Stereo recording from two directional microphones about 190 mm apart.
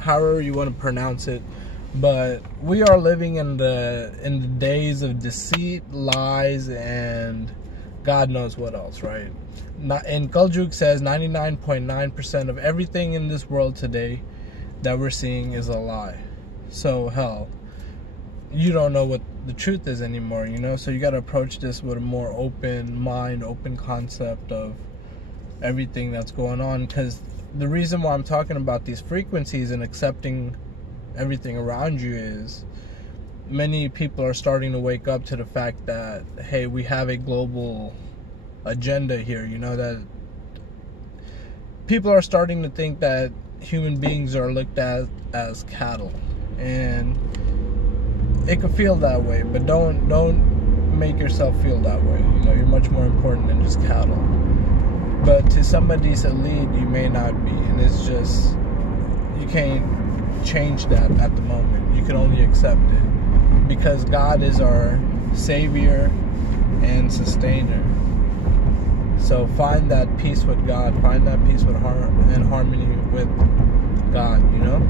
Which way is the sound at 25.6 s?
25° left (ahead or behind).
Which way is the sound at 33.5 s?
20° left (ahead or behind).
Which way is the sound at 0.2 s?
25° left (ahead or behind).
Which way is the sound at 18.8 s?
20° left (ahead or behind).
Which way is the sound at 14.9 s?
20° left (ahead or behind).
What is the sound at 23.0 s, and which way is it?
Speech, 20° left (ahead or behind).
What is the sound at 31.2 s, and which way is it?
Speech, 20° left (ahead or behind).